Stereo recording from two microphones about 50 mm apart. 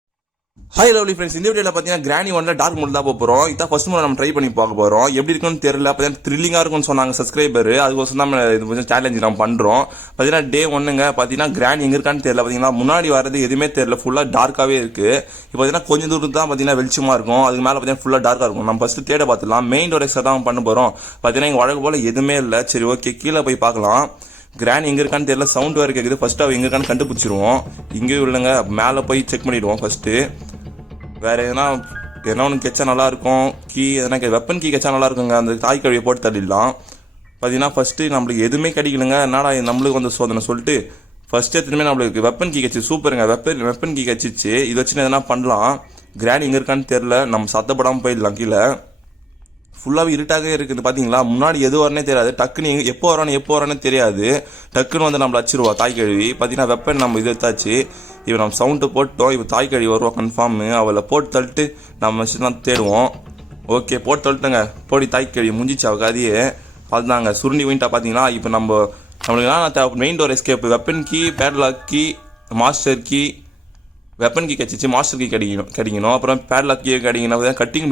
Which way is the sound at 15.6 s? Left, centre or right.
Right.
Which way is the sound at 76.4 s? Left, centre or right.
Right.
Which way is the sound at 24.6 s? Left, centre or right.
Right.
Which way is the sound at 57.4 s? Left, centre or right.
Right.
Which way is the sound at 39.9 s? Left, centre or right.
Right.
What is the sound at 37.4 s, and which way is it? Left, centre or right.
A man's voice, right.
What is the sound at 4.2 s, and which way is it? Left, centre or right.
A man's voice, right.